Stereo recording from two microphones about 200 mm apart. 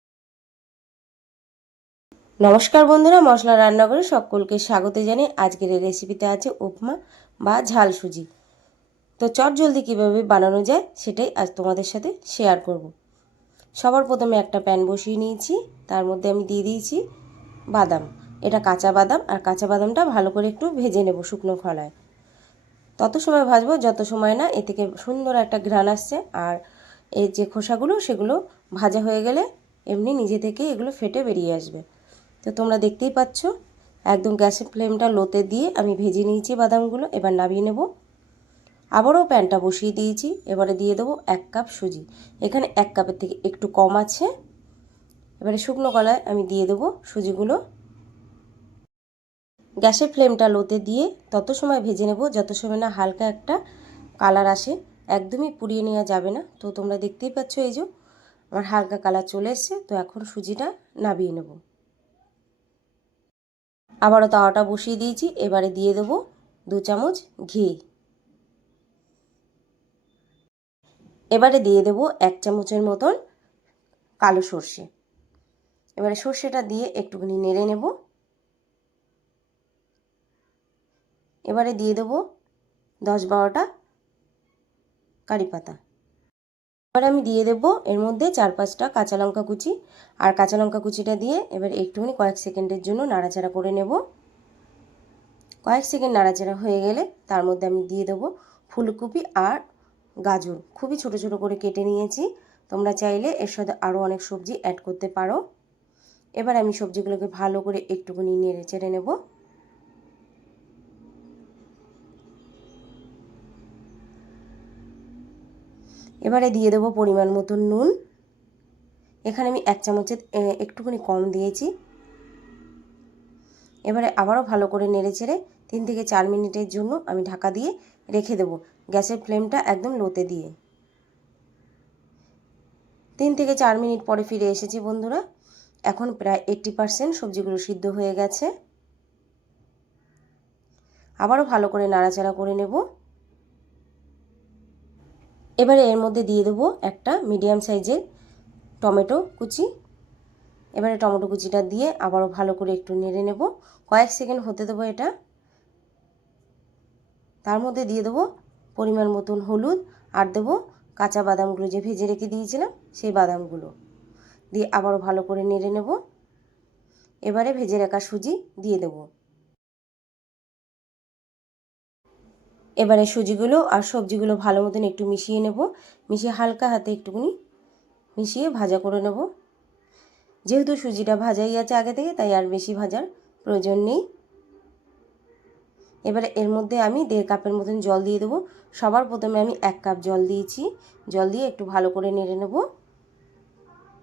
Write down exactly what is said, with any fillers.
नमस्कार बंधुरा मशला रान्नाघरे सकलके स्वागत जानिए आजकेर रेसिपिते आछे उपमा बा झाल सुजी। तो चट जल्दी किभाबे बानानो जाए सेटाई आज तोमादेर साथे शेयर करब। सबार प्रथमे एकटा पैन बसिए निয়েছি, तार मध्य आमि दिए दिয়েছি बादाम। एटा काँचा बादाम और काँचा बादामटा भालो करे एकटु भेजे नेब शुकनो खलाय। तत समय भाजबो जत समय ना ए थेके सुंदर एकटा घ्राण आसছে और এই যে খোসাগুলো সেগুলো ভাজা হয়ে গেলে এমনি নিজে থেকে এগুলো ফেটে বেরিয়ে আসবে। तो তোমরা দেখতেই পাচ্ছ একদম গ্যাসের ফ্লেমটা লোতে দিয়ে আমি ভেজে নিয়েছি বাদামগুলো। এবার নামিয়ে নেব। আবারও প্যানটা বসিয়ে দিয়েছি, এবারে দিয়ে দেবো এক কাপ সুজি। এখানে এক কাপের থেকে একটু কম আছে। এবারে শুকনো কলায় আমি দিয়ে দেবো সুজিগুলো। গ্যাসের ফ্লেমটা লোতে দিয়ে তত সময় ভেজে নেব যত সময় না হালকা একটা কালার আসে। একদমই পুড়িয়ে নেওয়া যাবে না। তো তোমরা দেখতেই পাচ্ছ এই যে আমার হালকা কালার চলে এসেছে। তো এখন সুজিটা নামিয়ে নেব। আবারও তাওয়াটা বসিয়ে দিয়েছি, এবারে দিয়ে দেবো দু চামচ ঘি। এবারে দিয়ে দেবো এক চামচের মতন কালো সর্ষে। এবারে সর্ষেটা দিয়ে একটুখানি নেড়ে নেব। এবারে দিয়ে দেবো দশ বারোটা কারি পাতা। এবার আমি দিয়ে দেবো এর মধ্যে চার পাঁচটা কাঁচা লঙ্কা কুচি। আর কাঁচা লঙ্কা কুচিটা দিয়ে এবার একটুখানি কয়েক সেকেন্ডের জন্য নাড়াচাড়া করে নেব। কয়েক সেকেন্ড নাড়াচাড়া হয়ে গেলে তার মধ্যে আমি দিয়ে দেবো ফুলকপি আর গাজর খুবই ছোট ছোট করে কেটে নিয়েছি। তোমরা চাইলে এর সাথে আরও অনেক সবজি অ্যাড করতে পারো। এবার আমি সবজিগুলোকে ভালো করে একটুখানি নেড়ে চেড়ে নেব। এবারে দিয়ে দেবো পরিমাণ মতো নুন। এখানে আমি এক চামচের একটুখানি কম দিয়েছি। এবারে আবারও ভালো করে নেড়ে চেড়ে তিন থেকে চার মিনিটের জন্য আমি ঢাকা দিয়ে রেখে দেবো, গ্যাসের ফ্লেমটা একদম লোতে দিয়ে। তিন থেকে চার মিনিট পরে ফিরে এসেছি বন্ধুরা। এখন প্রায় এইট্টি পার্সেন্ট সবজিগুলো সিদ্ধ হয়ে গেছে। আবারও ভালো করে নাড়াচাড়া করে নেব। এবারে এর মধ্যে দিয়ে দেবো একটা মিডিয়াম সাইজের টমেটো কুচি। এবারে টমেটো কুচিটা দিয়ে আবারও ভালো করে একটু নেড়ে নেব। কয়েক সেকেন্ড হতে দেবো এটা। তার মধ্যে দিয়ে দেবো পরিমাণ মতন হলুদ আর দেবো কাঁচা বাদামগুলো যে ভেজে রেখে দিয়েছিলাম সেই বাদামগুলো দিয়ে আবারও ভালো করে নেড়ে নেব। এবারে ভেজে রাখা সুজি দিয়ে দেব। এবারে সুজিগুলো আর সবজিগুলো ভালো মতন একটু মিশিয়ে নেব। মিশিয়ে হালকা হাতে একটুখানি মিশিয়ে ভাজা করে নেব। যেহেতু সুজিটা ভাজাই আছে আগে থেকে তাই আর বেশি ভাজার প্রয়োজন নেই। এবারে এর মধ্যে আমি দেড় কাপের মতন জল দিয়ে দেবো। সবার প্রথমে আমি এক কাপ জল দিয়েছি। জল দিয়ে একটু ভালো করে নেড়ে নেব।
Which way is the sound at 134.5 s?
5° left (ahead or behind).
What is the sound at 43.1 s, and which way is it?
A woman's voice, 15° right (ahead or behind).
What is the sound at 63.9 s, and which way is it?
A woman's voice, 20° right (ahead or behind).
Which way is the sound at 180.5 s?
5° right (ahead or behind).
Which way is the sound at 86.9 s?
15° right (ahead or behind).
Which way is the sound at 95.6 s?
15° right (ahead or behind).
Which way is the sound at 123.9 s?
15° right (ahead or behind).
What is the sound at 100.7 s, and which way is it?
Speech, 10° right (ahead or behind).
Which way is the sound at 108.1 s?
10° right (ahead or behind).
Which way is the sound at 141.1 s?
15° right (ahead or behind).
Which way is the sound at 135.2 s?
10° left (ahead or behind).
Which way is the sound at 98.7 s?
10° right (ahead or behind).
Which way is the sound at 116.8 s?
15° right (ahead or behind).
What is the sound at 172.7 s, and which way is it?
A woman's voice, 15° right (ahead or behind).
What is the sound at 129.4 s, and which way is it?
A woman's voice, 15° right (ahead or behind).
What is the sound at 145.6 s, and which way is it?
A woman's voice, 20° right (ahead or behind).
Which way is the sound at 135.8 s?
10° right (ahead or behind).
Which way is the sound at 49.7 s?
20° right (ahead or behind).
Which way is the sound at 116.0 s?
15° right (ahead or behind).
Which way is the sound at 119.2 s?
15° right (ahead or behind).